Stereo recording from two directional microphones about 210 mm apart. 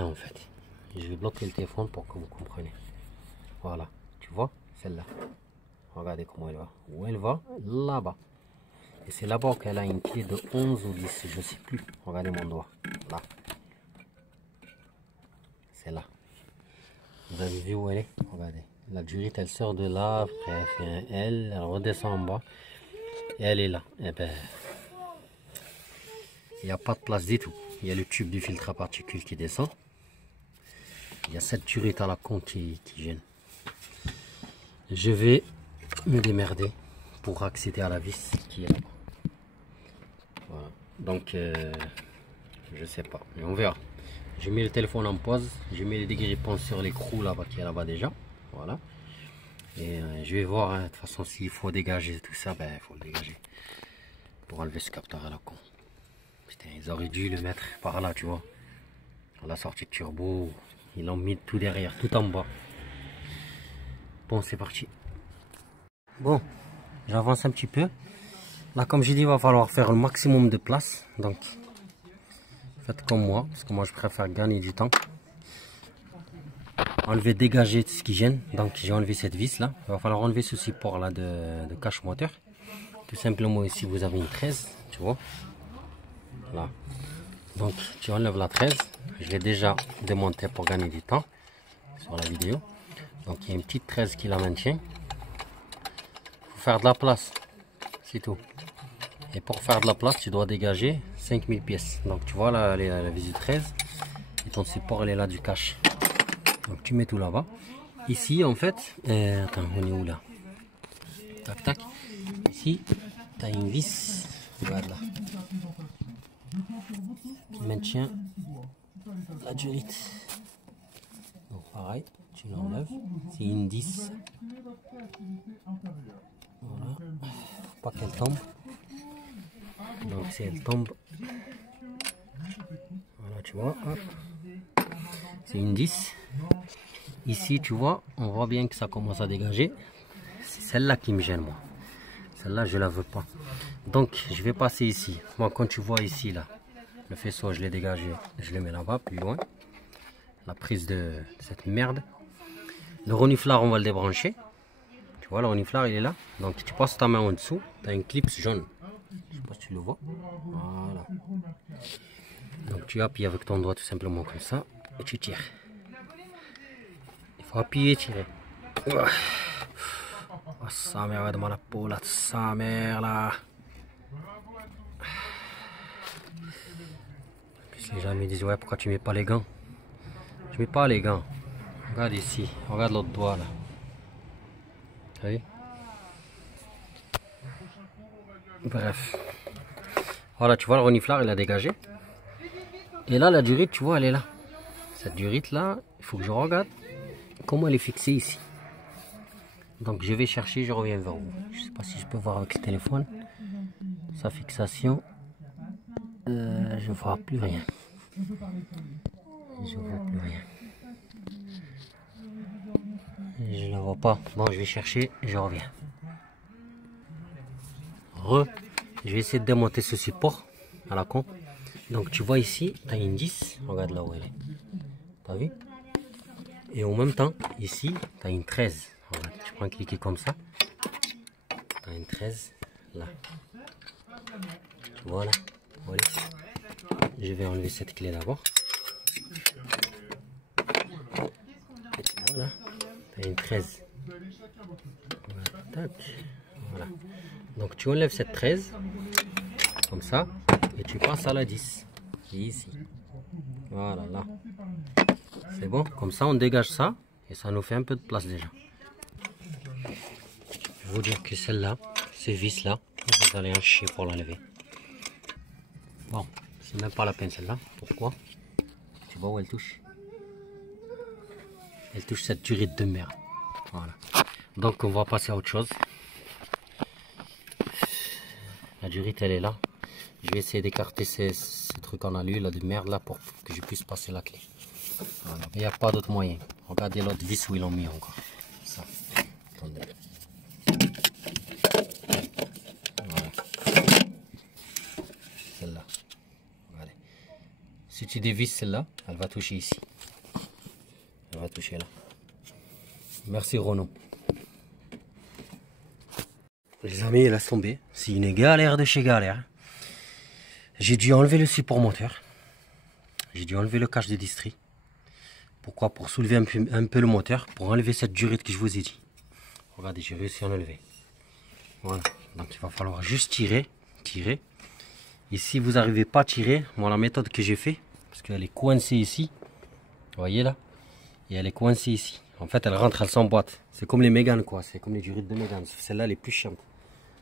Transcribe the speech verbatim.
En fait, je vais bloquer le téléphone pour que vous compreniez. Voilà, tu vois, celle-là. Regardez comment elle va. Où elle va? Là-bas. Et c'est là-bas qu'elle a une clé de onze ou dix, je ne sais plus. Regardez mon doigt. Là. C'est là. Vous avez vu où elle est? Regardez. La durite, elle sort de là, après elle fait un L, elle redescend en bas. Et elle est là. Et ben, il n'y a pas de place du tout. Il y a le tube du filtre à particules qui descend. Il y a cette durite à la con qui, qui gêne. Je vais me démerder pour accéder à la vis qui est là-bas. Voilà. Donc, euh, je sais pas, mais on verra. J'ai mis le téléphone en pause. J'ai mis les dégrippants sur l'écrou là-bas qui est là-bas déjà. Voilà. Et euh, je vais voir, hein, de toute façon, s'il faut dégager tout ça, ben il faut le dégager. Pour enlever ce capteur à la con. Putain, ils auraient dû le mettre par là, tu vois. À la sortie de turbo. Ils l'ont mis tout derrière, tout en bas. Bon, c'est parti. Bon, j'avance un petit peu. Là, comme j'ai dit, il va falloir faire le maximum de place. Donc, faites comme moi, parce que moi, je préfère gagner du temps. Enlever, dégager tout ce qui gêne. Donc, j'ai enlevé cette vis là. Il va falloir enlever ce support là de, de cache moteur. Tout simplement, ici, vous avez une treize, tu vois. Là. Donc, tu enlèves la treize. Je l'ai déjà démonté pour gagner du temps sur la vidéo. Donc, il y a une petite treize qui la maintient. Il faut faire de la place. C'est tout. Et pour faire de la place, tu dois dégager cinq mille pièces. Donc, tu vois là, la, la vis du treize. Et ton support, elle est là du cache. Donc, tu mets tout là-bas. Ici, en fait, euh, attends, on est où là? Tac, tac. Ici, tu as une vis. Regarde là. Qui maintient la durite. Donc, pareil, tu l'enlèves. C'est une dix. Voilà. Faut pas qu'elle tombe. Donc, si elle tombe, voilà, tu vois. C'est une dix. Ici, tu vois, on voit bien que ça commence à dégager. C'est celle-là qui me gêne, moi. Celle-là, je la veux pas. Donc, je vais passer ici. Moi, quand tu vois ici, là, le faisceau, je l'ai dégagé. Je le mets là-bas, plus loin. La prise de cette merde. Le reniflard, on va le débrancher. Tu vois, le reniflard, il est là. Donc, tu passes ta main en dessous. Tu as une clip jaune. Je sais pas si tu le vois. Voilà. Donc, tu appuies avec ton doigt tout simplement comme ça. Et tu tires. Il faut appuyer et tirer. Oh, sa mère, regarde-moi la peau là. Sa mère là. Puis les gens me disent, ouais, pourquoi tu mets pas les gants? Je mets pas les gants. Regarde ici. Regarde l'autre doigt là. Vous voyez? Bref. Voilà, tu vois, le reniflard, il a dégagé. Et là, la durite, tu vois, elle est là. Cette durite-là, il faut que je regarde comment elle est fixée ici. Donc, je vais chercher, je reviens vers vous. Je ne sais pas si je peux voir avec le téléphone. Sa fixation. Euh, je ne vois plus rien. Je ne vois plus rien. Je ne la vois pas. Bon, je vais chercher et je reviens. Re. Je vais essayer de démonter ce support à la con. Donc tu vois ici, tu as une dix. Regarde là où elle est. Tu as vu? Et en même temps, ici, tu as une treize. Regarde, tu prends un cliquet comme ça. Tu as une treize là. Voilà. Voilà. Je vais enlever cette clé d'abord. Voilà. Tu as une treize. Voilà. Voilà. Donc tu enlèves cette treize, comme ça, et tu passes à la dix, qui est ici. Voilà, là. C'est bon, comme ça on dégage ça, et ça nous fait un peu de place déjà. Je vais vous dire que celle-là, ces vis-là, vous allez en chier pour l'enlever. Bon, c'est même pas la peine celle-là. Pourquoi? Tu vois où elle touche? Elle touche cette durite de merde. Voilà. Donc on va passer à autre chose. La durite elle est là. Je vais essayer d'écarter ces, ces trucs en alu là de merde là pour que je puisse passer la clé. Voilà. Il n'y a pas d'autre moyen. Regardez l'autre vis où ils l'ont mis encore. Ça. Attendez. Voilà. Celle-là. Regardez. Si tu dévisses celle-là, elle va toucher ici. Elle va toucher là. Merci Renaud. Les amis, laisse tomber. C'est une galère de chez galère. J'ai dû enlever le support moteur. J'ai dû enlever le cache de distri. Pourquoi? Pour soulever un peu, un peu le moteur. Pour enlever cette durite que je vous ai dit. Regardez, j'ai réussi à enlever. Voilà. Donc il va falloir juste tirer. Tirer. Et si vous n'arrivez pas à tirer, moi la méthode que j'ai fait, parce qu'elle est coincée ici. Vous voyez là? Et elle est coincée ici. En fait, elle rentre, elle s'emboîte. C'est comme les méganes quoi. C'est comme les durites de mégane. Celle-là, elle est plus chiante.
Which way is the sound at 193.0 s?
20° left (ahead or behind).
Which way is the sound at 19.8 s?
15° right (ahead or behind).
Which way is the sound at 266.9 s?
Centre (ahead or behind).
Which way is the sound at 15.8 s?
5° right (ahead or behind).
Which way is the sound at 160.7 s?
45° right (ahead or behind).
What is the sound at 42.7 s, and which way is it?
Speech, 10° left (ahead or behind).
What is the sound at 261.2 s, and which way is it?
Speech, 5° left (ahead or behind).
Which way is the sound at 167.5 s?
5° right (ahead or behind).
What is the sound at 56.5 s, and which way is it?
Speech, centre (ahead or behind).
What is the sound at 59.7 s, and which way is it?
Speech, 15° left (ahead or behind).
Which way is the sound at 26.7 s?
5° left (ahead or behind).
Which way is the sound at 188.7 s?
10° left (ahead or behind).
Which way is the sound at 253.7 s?
20° right (ahead or behind).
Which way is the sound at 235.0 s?
5° left (ahead or behind).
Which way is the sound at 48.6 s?
5° left (ahead or behind).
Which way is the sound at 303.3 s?
15° left (ahead or behind).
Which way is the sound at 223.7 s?
15° right (ahead or behind).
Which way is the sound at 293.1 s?
30° left (ahead or behind).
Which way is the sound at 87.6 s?
Centre (ahead or behind).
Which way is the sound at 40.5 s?
10° left (ahead or behind).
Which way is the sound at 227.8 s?
15° left (ahead or behind).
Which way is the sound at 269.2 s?
50° right (ahead or behind).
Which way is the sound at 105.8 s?
35° left (ahead or behind).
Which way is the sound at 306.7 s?
10° right (ahead or behind).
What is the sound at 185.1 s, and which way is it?
Speech, centre (ahead or behind).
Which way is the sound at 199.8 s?
25° left (ahead or behind).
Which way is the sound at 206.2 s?
5° left (ahead or behind).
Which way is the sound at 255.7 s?
15° right (ahead or behind).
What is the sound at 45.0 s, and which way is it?
Speech, 5° left (ahead or behind).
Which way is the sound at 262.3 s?
25° right (ahead or behind).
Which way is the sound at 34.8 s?
20° left (ahead or behind).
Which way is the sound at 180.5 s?
5° left (ahead or behind).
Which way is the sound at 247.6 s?
5° left (ahead or behind).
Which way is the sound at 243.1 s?
10° left (ahead or behind).